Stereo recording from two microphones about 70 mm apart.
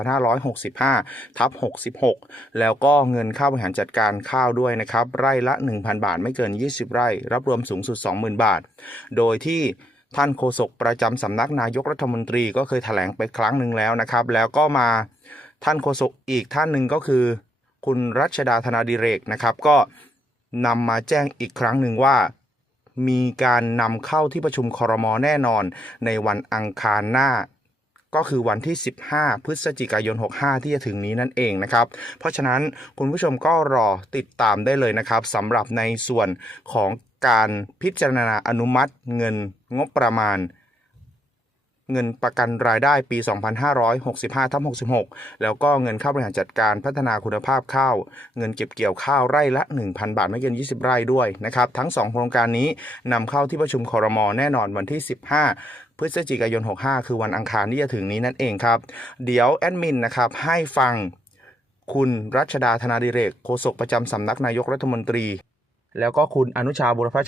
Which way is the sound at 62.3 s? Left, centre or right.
Left.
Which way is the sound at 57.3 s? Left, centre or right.
Centre.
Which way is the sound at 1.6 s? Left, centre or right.
Left.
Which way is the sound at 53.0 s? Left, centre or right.
Centre.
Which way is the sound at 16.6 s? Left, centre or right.
Centre.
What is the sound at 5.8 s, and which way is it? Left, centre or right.
Speech, centre.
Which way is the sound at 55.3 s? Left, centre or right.
Centre.